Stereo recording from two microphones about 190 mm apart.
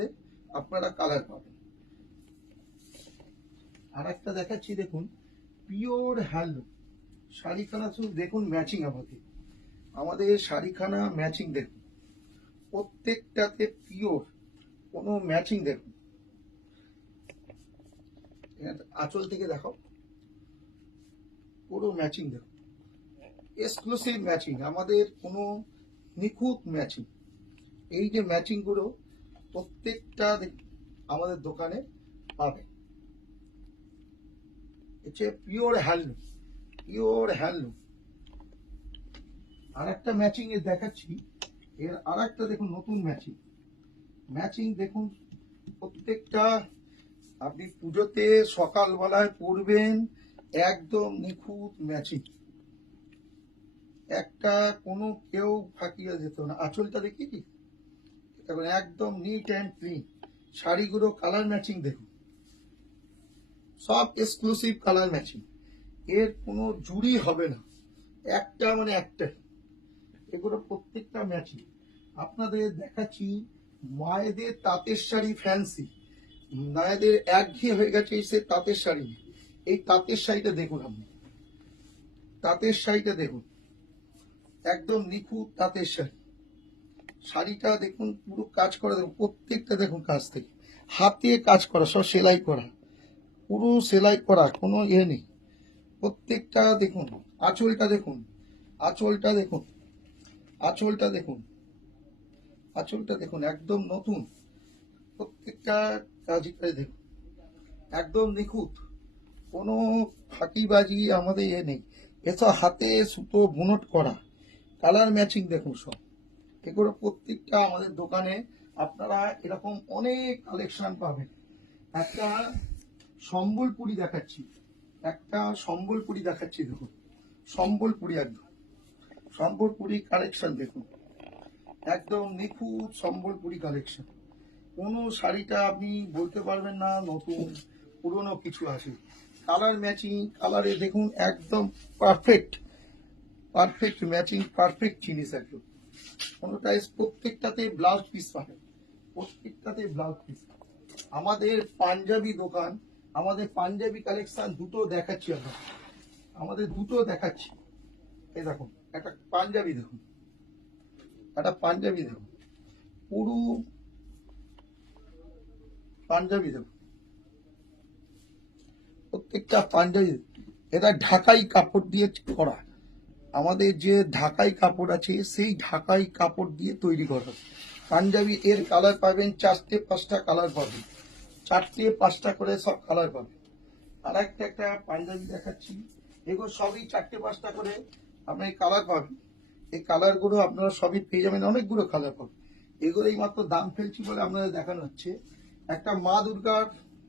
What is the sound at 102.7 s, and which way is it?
Speech, 30° left (ahead or behind).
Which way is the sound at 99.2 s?
30° left (ahead or behind).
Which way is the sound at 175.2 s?
15° left (ahead or behind).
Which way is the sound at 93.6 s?
30° left (ahead or behind).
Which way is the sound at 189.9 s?
15° left (ahead or behind).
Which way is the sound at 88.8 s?
20° left (ahead or behind).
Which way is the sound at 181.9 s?
20° left (ahead or behind).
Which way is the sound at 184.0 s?
15° left (ahead or behind).